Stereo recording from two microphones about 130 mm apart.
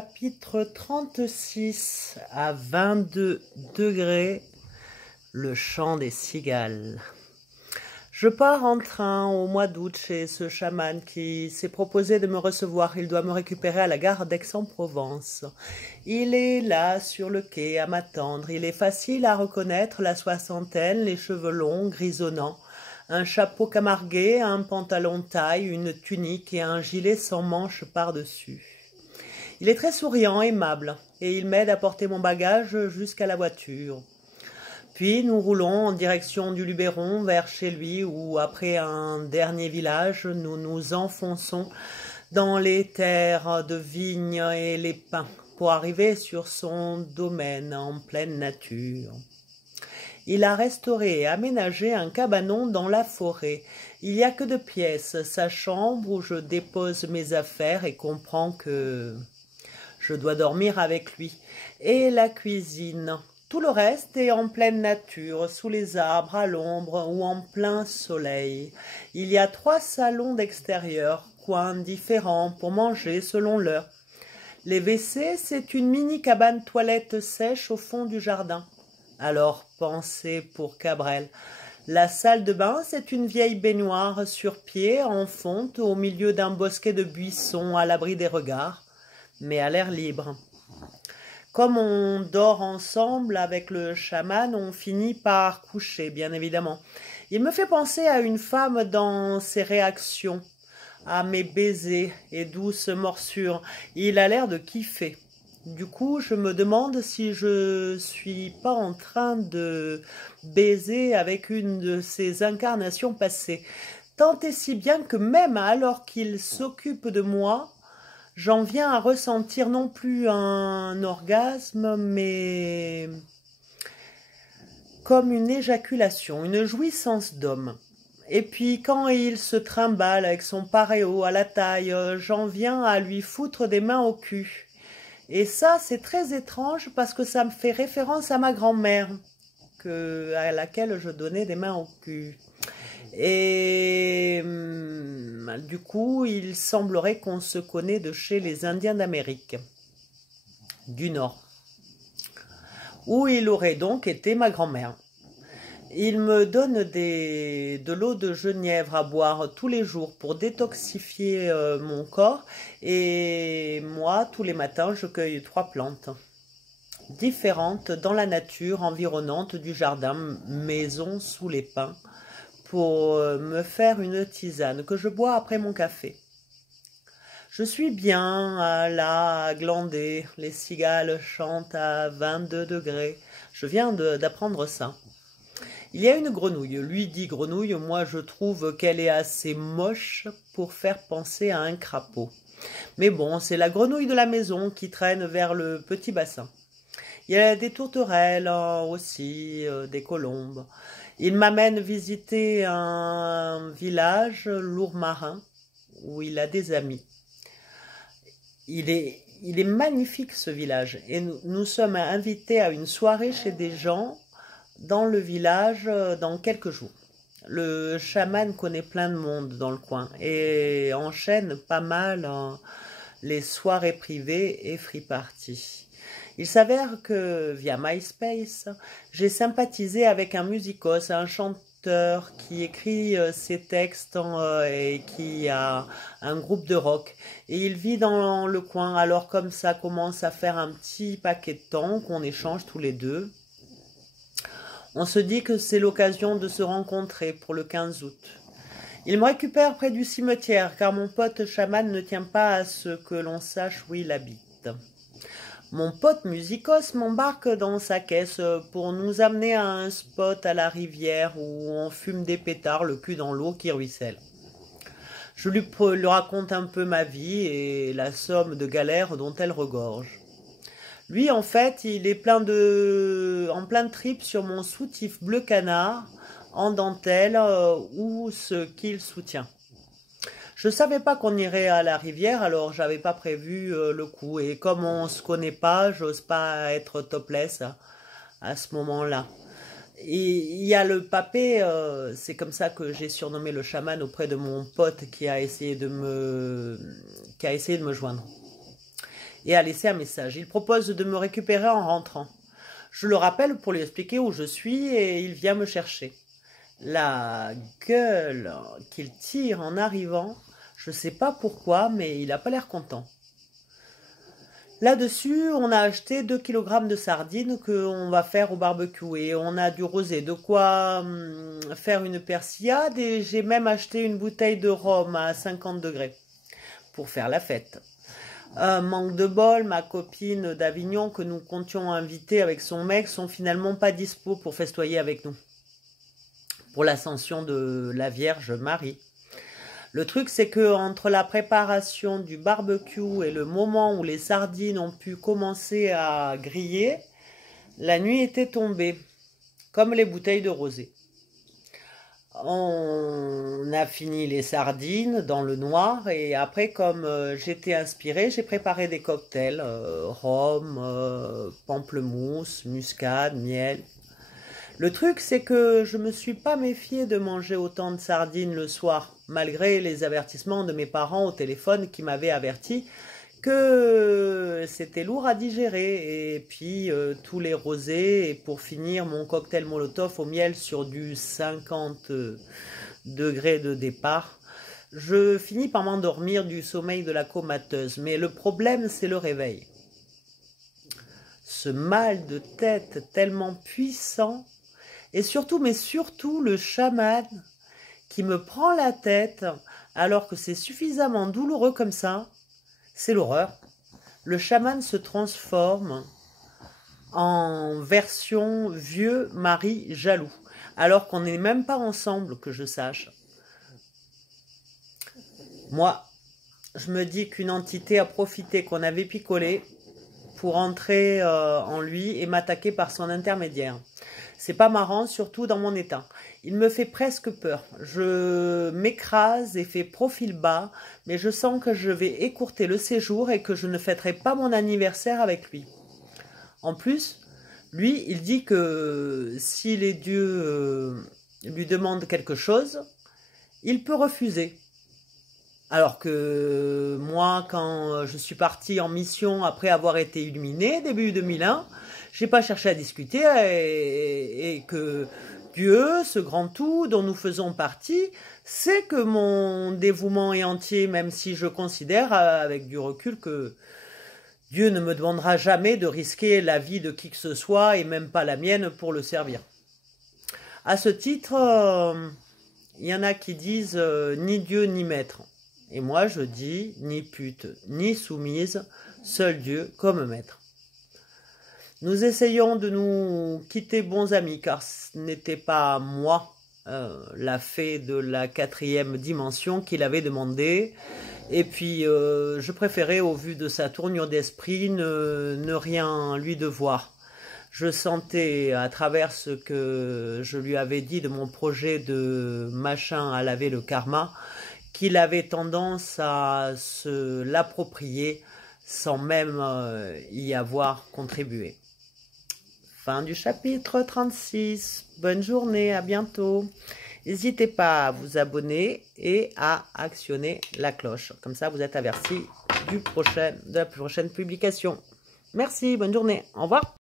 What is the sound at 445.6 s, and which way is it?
Mantra, 20° right (ahead or behind).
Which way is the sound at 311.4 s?
15° right (ahead or behind).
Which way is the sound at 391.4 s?
20° right (ahead or behind).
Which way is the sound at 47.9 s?
25° right (ahead or behind).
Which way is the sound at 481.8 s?
20° right (ahead or behind).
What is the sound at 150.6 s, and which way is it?
Speech, 20° right (ahead or behind).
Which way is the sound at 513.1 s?
15° right (ahead or behind).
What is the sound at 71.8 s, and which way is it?
Speech, 20° right (ahead or behind).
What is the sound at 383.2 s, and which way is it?
Speech, 15° right (ahead or behind).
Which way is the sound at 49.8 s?
20° right (ahead or behind).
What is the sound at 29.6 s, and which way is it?
Speech, 20° right (ahead or behind).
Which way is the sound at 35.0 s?
20° right (ahead or behind).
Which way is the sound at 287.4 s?
20° right (ahead or behind).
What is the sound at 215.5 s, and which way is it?
Speech, 20° right (ahead or behind).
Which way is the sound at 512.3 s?
15° right (ahead or behind).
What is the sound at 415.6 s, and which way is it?
Speech, 20° right (ahead or behind).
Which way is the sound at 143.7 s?
20° right (ahead or behind).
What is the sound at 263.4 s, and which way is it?
Speech, 15° right (ahead or behind).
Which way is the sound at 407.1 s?
15° right (ahead or behind).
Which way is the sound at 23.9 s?
20° right (ahead or behind).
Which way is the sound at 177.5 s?
20° right (ahead or behind).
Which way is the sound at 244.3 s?
20° right (ahead or behind).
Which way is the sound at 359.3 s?
15° right (ahead or behind).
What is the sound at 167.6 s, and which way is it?
Speech, 20° right (ahead or behind).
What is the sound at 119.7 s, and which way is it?
Speech, 20° right (ahead or behind).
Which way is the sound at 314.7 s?
20° right (ahead or behind).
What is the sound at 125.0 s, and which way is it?
Speech, 20° right (ahead or behind).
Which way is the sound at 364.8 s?
20° right (ahead or behind).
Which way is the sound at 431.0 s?
15° right (ahead or behind).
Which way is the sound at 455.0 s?
20° right (ahead or behind).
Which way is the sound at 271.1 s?
20° right (ahead or behind).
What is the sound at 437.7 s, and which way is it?
Mantra, 20° right (ahead or behind).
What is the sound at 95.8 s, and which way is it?
Speech, 15° right (ahead or behind).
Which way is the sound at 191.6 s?
20° right (ahead or behind).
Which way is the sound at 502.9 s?
20° right (ahead or behind).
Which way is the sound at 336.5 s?
15° right (ahead or behind).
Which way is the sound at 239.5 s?
20° right (ahead or behind).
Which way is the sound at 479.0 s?
20° right (ahead or behind).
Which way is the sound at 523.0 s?
20° right (ahead or behind).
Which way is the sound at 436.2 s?
20° right (ahead or behind).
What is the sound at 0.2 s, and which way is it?
Speech, 15° right (ahead or behind).